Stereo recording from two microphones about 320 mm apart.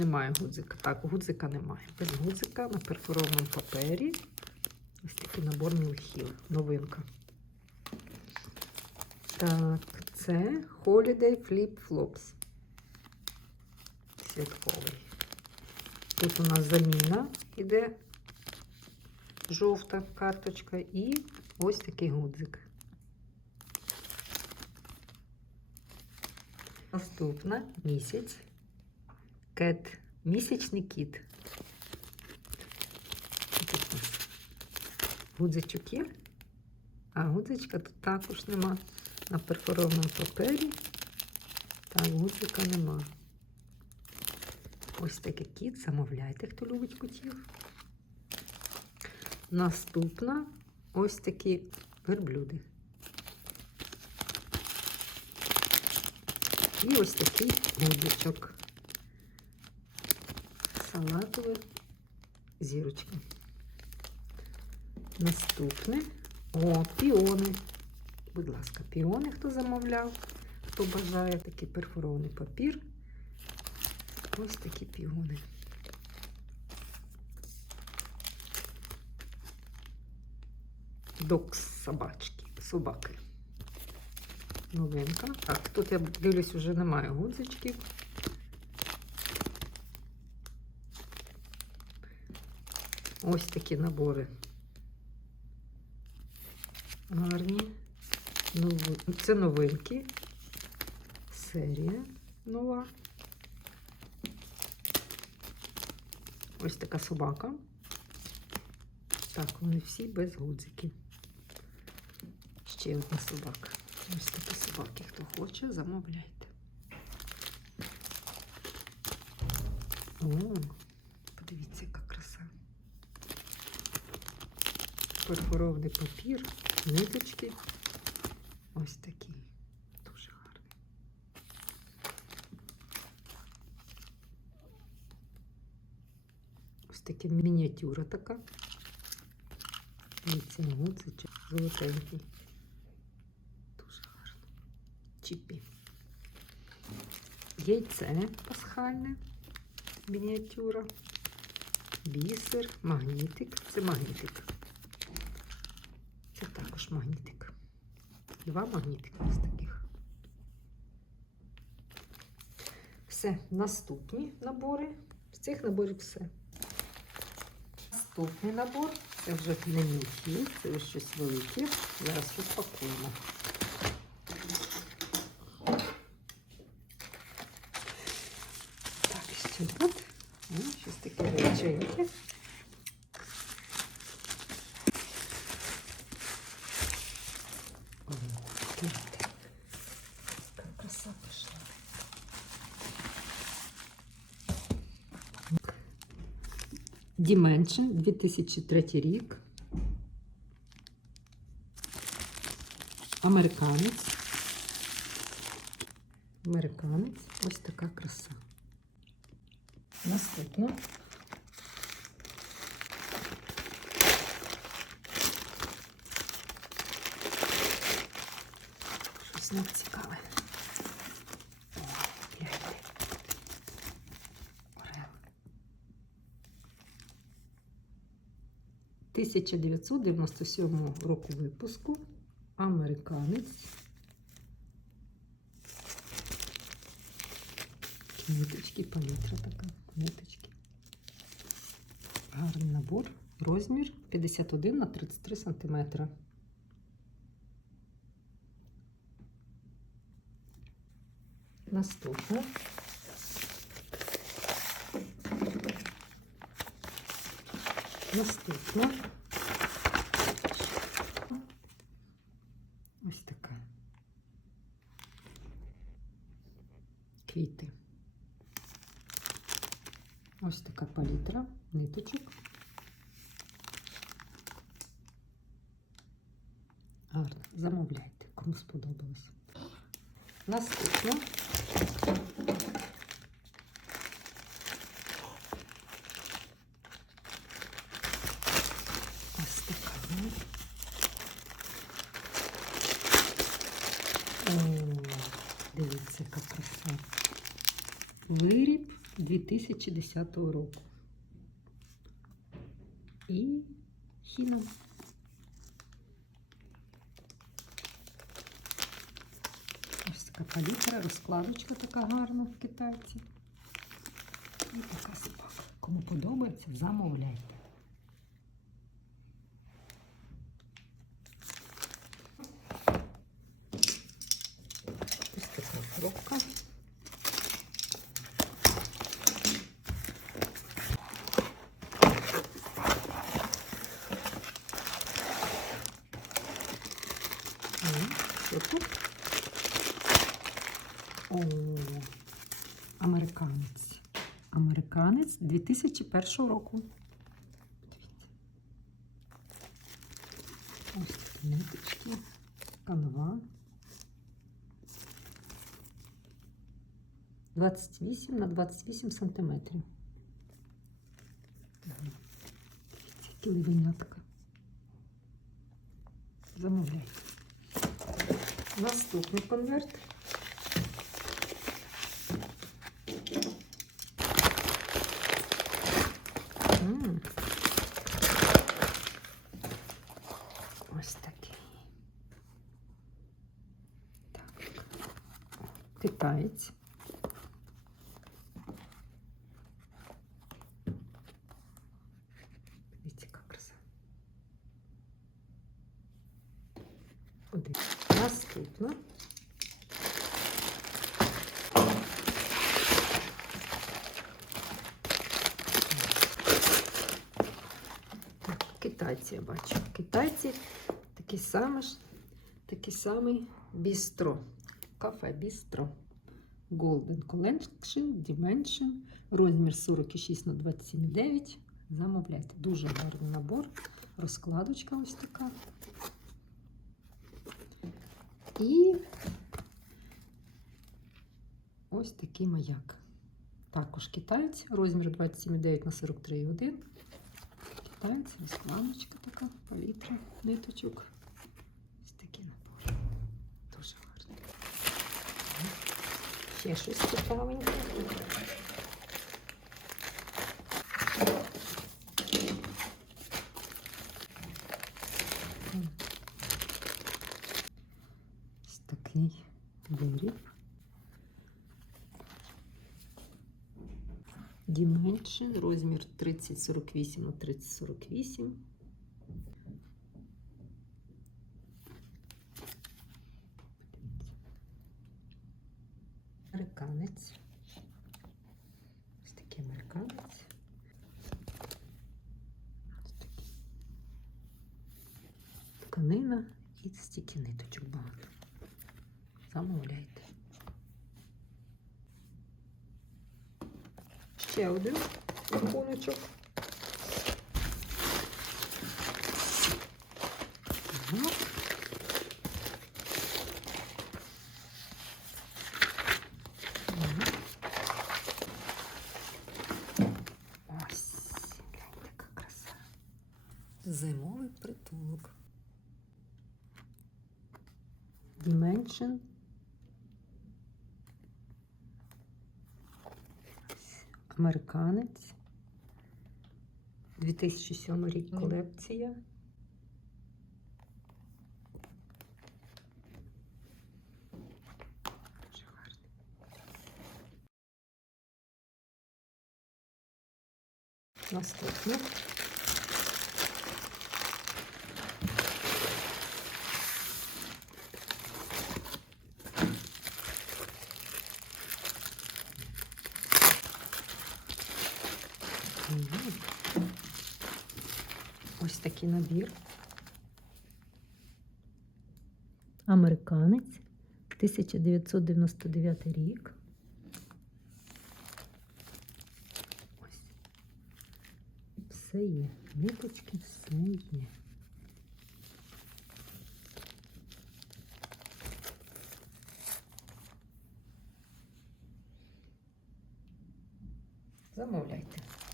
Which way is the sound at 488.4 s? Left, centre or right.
Centre.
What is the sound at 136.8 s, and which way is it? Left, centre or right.
Speech, centre.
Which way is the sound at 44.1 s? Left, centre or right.
Centre.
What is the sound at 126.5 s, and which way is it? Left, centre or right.
Crumpling, centre.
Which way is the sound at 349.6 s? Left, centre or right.
Centre.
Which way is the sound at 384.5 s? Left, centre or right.
Centre.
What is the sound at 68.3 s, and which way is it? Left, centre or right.
Speech, centre.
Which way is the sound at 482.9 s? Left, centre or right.
Centre.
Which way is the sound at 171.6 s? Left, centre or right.
Centre.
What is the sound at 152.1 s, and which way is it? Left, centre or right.
Speech, centre.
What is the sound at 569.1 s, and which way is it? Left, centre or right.
Crumpling, centre.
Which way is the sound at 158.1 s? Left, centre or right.
Centre.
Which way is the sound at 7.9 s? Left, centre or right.
Centre.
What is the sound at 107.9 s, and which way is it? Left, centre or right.
Crumpling, centre.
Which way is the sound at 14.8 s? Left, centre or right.
Centre.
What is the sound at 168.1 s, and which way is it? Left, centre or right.
Speech, centre.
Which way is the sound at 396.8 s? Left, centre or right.
Centre.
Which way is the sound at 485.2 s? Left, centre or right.
Centre.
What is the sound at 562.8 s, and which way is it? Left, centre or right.
Speech, centre.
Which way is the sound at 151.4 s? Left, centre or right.
Centre.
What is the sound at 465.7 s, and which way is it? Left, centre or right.
Speech, left.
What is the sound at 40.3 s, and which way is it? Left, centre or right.
Speech, centre.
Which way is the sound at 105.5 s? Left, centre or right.
Centre.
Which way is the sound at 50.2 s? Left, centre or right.
Centre.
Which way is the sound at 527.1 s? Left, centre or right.
Centre.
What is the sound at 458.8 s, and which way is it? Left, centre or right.
Whispering, centre.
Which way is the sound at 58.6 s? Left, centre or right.
Centre.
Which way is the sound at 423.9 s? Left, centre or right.
Centre.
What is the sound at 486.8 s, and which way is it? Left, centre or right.
Speech, centre.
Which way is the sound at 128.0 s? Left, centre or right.
Centre.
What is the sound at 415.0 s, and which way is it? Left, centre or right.
Speech, centre.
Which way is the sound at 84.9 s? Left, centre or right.
Centre.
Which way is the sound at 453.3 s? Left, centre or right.
Centre.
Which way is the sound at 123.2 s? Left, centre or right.
Centre.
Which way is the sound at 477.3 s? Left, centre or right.
Centre.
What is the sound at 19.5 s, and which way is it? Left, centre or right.
Speech, centre.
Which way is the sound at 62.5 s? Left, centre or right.
Centre.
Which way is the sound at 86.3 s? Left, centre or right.
Centre.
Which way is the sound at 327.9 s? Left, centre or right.
Centre.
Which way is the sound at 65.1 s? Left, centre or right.
Centre.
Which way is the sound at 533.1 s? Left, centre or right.
Centre.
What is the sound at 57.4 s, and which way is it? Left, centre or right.
Speech, centre.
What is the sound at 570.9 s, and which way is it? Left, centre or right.
Biting, centre.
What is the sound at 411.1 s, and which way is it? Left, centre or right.
A woman's voice, centre.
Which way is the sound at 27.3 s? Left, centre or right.
Centre.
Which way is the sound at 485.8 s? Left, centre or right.
Centre.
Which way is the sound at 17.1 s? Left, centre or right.
Centre.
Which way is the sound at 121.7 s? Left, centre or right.
Centre.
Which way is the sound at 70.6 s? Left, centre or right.
Centre.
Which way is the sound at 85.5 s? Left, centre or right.
Centre.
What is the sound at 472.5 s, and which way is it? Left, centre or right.
Scissors, centre.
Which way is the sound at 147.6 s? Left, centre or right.
Centre.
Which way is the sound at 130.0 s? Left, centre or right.
Centre.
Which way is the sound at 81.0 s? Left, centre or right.
Centre.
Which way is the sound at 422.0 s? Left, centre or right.
Centre.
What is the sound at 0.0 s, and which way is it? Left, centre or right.
Speech, centre.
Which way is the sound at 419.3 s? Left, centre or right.
Left.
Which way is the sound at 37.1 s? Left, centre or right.
Centre.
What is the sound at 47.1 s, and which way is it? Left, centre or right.
Crumpling, centre.